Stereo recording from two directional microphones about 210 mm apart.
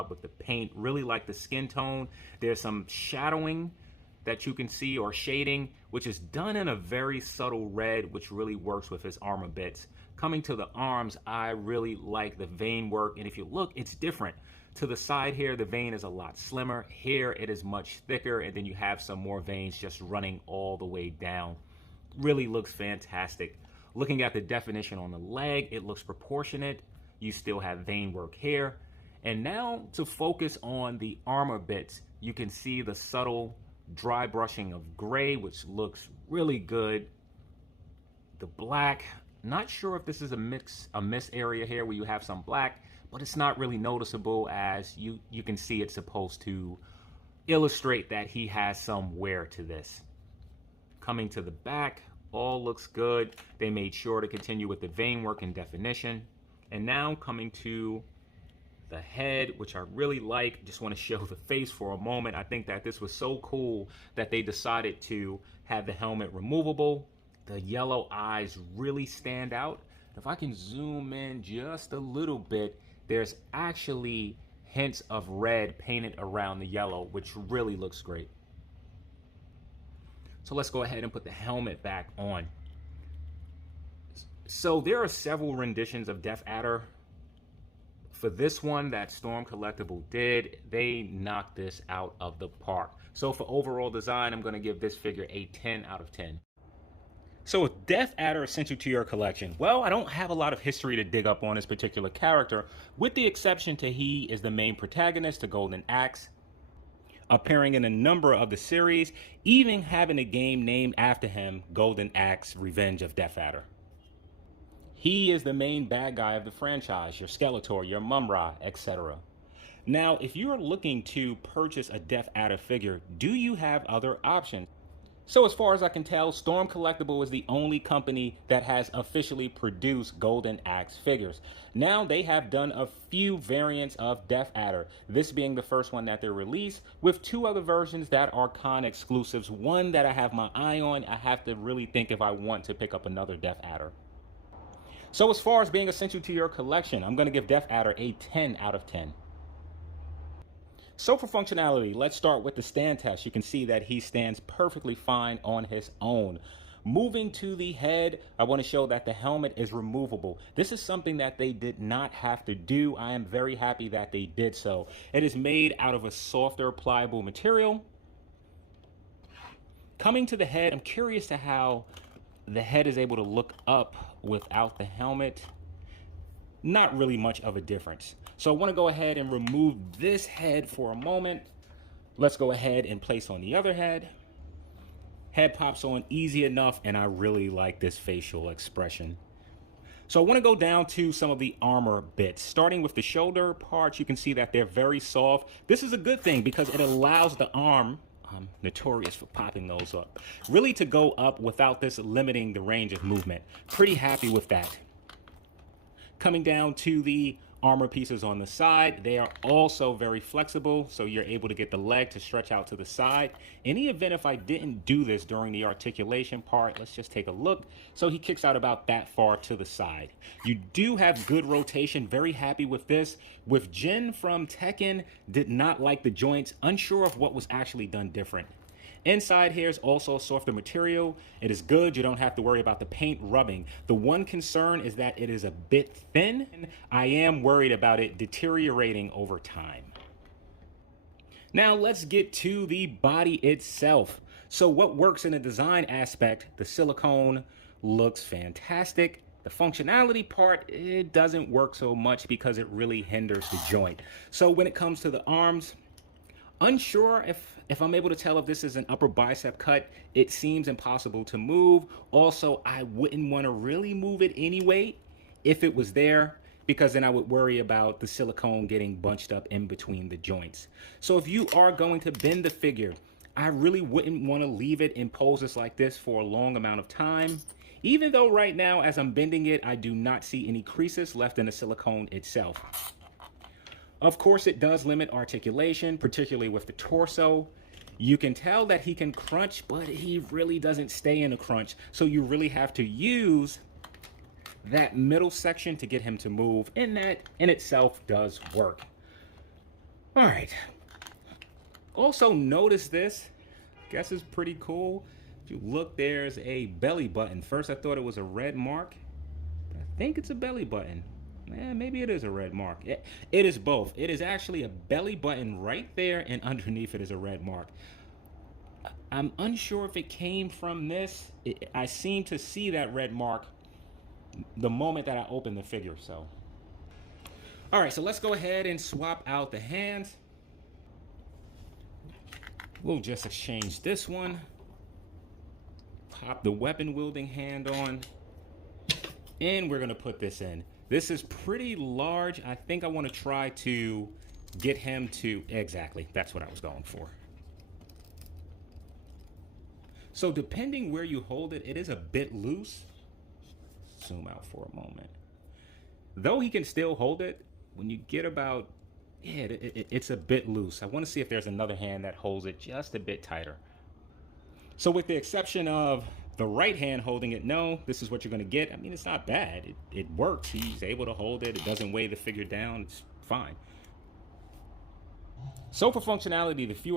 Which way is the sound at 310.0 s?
50° right (ahead or behind).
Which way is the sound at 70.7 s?
25° right (ahead or behind).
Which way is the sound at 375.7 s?
25° right (ahead or behind).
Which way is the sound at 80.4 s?
15° right (ahead or behind).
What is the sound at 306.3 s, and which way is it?
Speech, 50° right (ahead or behind).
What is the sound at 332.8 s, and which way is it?
Speech, 40° right (ahead or behind).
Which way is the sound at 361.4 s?
35° right (ahead or behind).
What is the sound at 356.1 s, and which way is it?
Speech, 55° right (ahead or behind).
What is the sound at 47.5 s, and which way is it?
Speech, 10° right (ahead or behind).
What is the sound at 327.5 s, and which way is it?
Speech, 50° right (ahead or behind).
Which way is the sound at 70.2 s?
20° right (ahead or behind).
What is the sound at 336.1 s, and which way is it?
Speech, 45° right (ahead or behind).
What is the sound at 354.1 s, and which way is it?
A man's voice, 35° right (ahead or behind).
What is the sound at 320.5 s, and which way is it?
Speech, 30° right (ahead or behind).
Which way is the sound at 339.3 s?
55° right (ahead or behind).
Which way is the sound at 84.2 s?
15° right (ahead or behind).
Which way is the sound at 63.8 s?
Centre (ahead or behind).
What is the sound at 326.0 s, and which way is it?
Speech, 25° right (ahead or behind).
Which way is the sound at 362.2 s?
5° left (ahead or behind).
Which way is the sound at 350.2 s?
55° right (ahead or behind).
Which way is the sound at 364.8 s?
35° right (ahead or behind).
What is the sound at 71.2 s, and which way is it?
Speech, 10° right (ahead or behind).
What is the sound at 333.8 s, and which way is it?
Speech, 50° right (ahead or behind).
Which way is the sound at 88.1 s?
15° right (ahead or behind).